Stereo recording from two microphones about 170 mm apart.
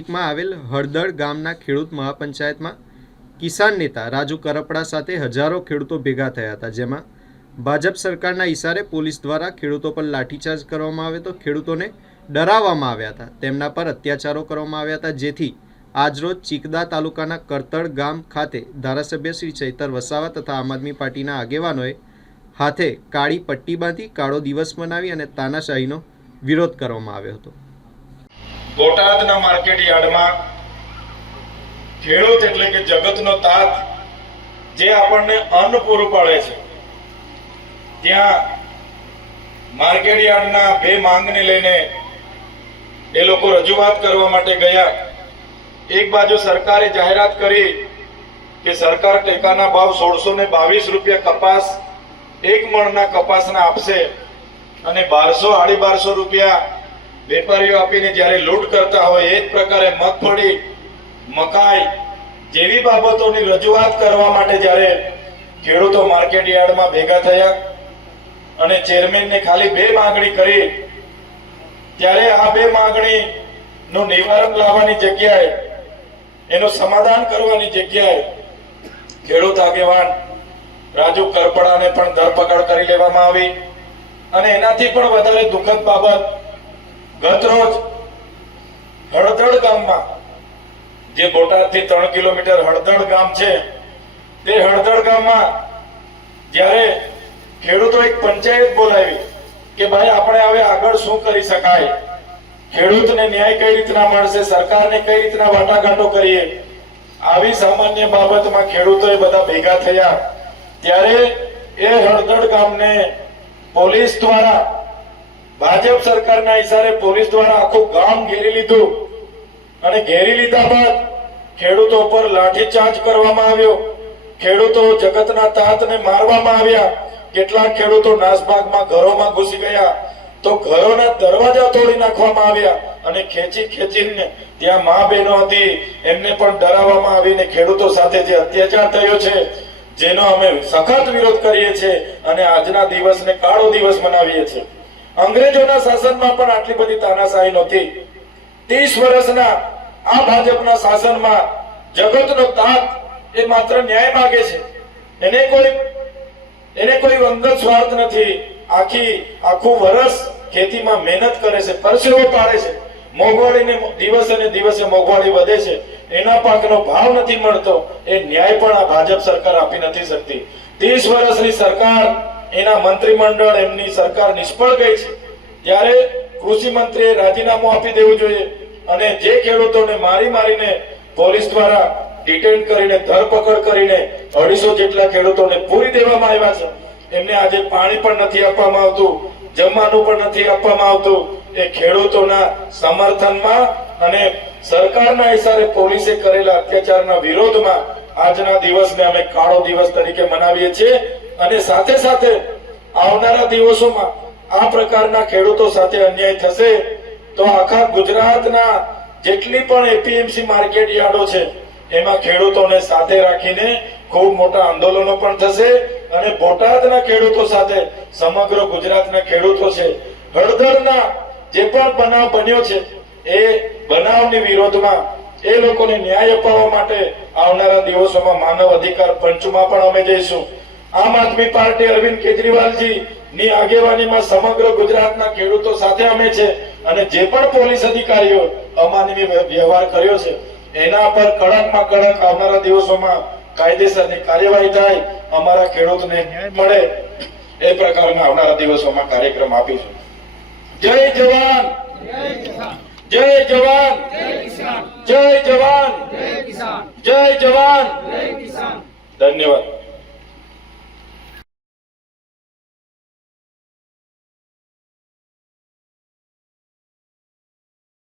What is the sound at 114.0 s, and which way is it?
A man's voice, 45° right (ahead or behind).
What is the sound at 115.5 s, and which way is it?
A man's voice, 40° right (ahead or behind).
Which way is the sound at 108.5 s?
45° right (ahead or behind).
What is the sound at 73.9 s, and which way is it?
A man's voice, 40° right (ahead or behind).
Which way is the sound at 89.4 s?
45° right (ahead or behind).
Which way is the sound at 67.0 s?
40° right (ahead or behind).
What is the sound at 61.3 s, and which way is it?
A man's voice, 50° right (ahead or behind).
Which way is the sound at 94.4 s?
45° right (ahead or behind).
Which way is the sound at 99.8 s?
45° right (ahead or behind).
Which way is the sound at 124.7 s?
55° right (ahead or behind).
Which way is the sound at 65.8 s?
40° right (ahead or behind).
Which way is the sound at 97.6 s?
45° right (ahead or behind).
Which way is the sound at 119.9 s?
55° right (ahead or behind).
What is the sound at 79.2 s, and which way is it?
A man's voice, 55° right (ahead or behind).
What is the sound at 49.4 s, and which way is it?
Speech, 45° left (ahead or behind).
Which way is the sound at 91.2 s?
45° right (ahead or behind).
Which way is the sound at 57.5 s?
45° right (ahead or behind).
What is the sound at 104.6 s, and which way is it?
A man's voice, 40° right (ahead or behind).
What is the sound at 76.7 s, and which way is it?
A man's voice, 55° right (ahead or behind).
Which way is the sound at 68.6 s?
45° right (ahead or behind).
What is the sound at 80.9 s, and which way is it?
A man's voice, 45° right (ahead or behind).